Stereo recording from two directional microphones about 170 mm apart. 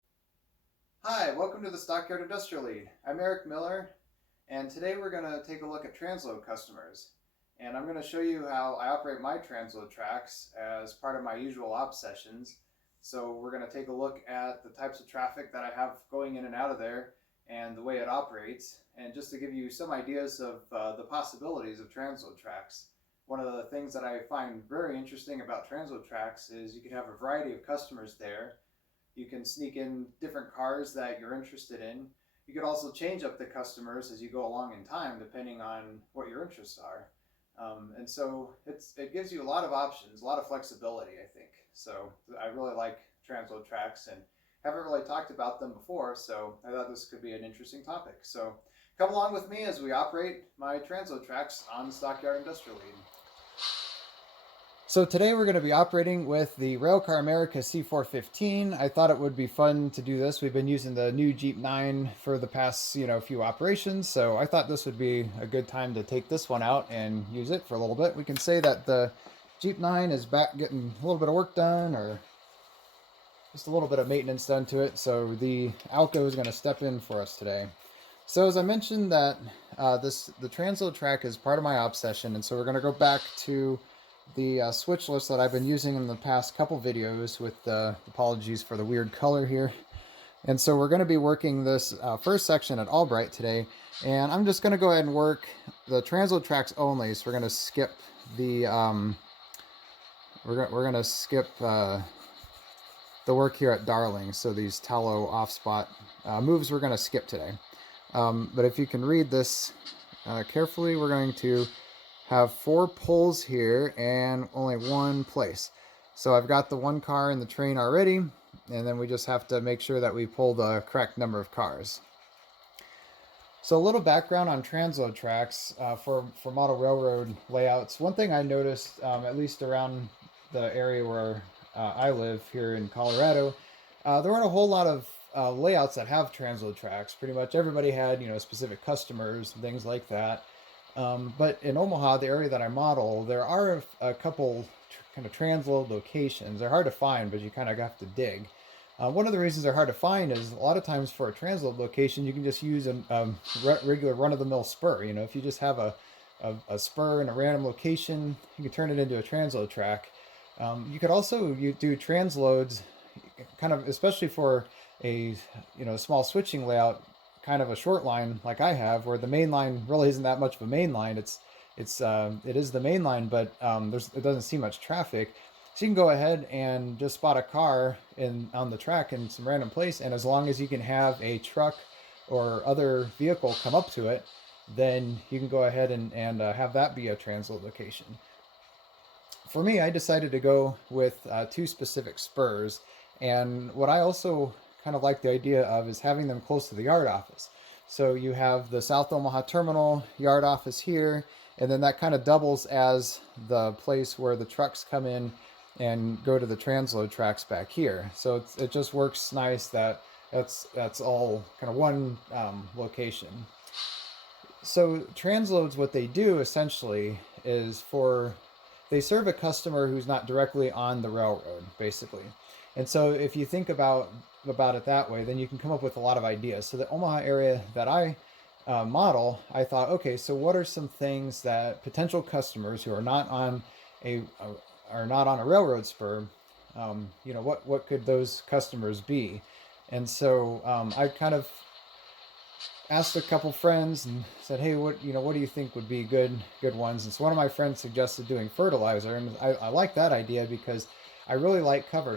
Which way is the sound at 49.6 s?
5° left (ahead or behind).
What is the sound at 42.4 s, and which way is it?
Speech, 5° left (ahead or behind).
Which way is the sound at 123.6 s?
35° right (ahead or behind).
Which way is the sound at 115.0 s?
20° right (ahead or behind).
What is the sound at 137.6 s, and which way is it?
Speech, 40° right (ahead or behind).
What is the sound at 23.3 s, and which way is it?
Speech, 5° left (ahead or behind).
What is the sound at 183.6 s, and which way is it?
Speech, 40° right (ahead or behind).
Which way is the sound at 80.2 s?
25° right (ahead or behind).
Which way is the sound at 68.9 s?
20° right (ahead or behind).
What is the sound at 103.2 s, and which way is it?
Speech, 20° right (ahead or behind).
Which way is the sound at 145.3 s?
45° right (ahead or behind).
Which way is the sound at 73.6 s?
40° right (ahead or behind).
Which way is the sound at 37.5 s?
5° left (ahead or behind).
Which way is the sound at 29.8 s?
5° left (ahead or behind).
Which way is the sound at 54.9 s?
35° right (ahead or behind).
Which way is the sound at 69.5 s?
30° right (ahead or behind).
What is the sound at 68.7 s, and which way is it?
Speech, 25° right (ahead or behind).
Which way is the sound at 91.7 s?
30° right (ahead or behind).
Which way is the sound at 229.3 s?
45° right (ahead or behind).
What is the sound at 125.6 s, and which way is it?
Speech, 40° right (ahead or behind).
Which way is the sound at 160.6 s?
45° right (ahead or behind).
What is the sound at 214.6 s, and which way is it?
Speech, 50° right (ahead or behind).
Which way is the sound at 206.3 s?
30° right (ahead or behind).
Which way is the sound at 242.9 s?
50° right (ahead or behind).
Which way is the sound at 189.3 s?
50° right (ahead or behind).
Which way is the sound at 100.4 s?
20° right (ahead or behind).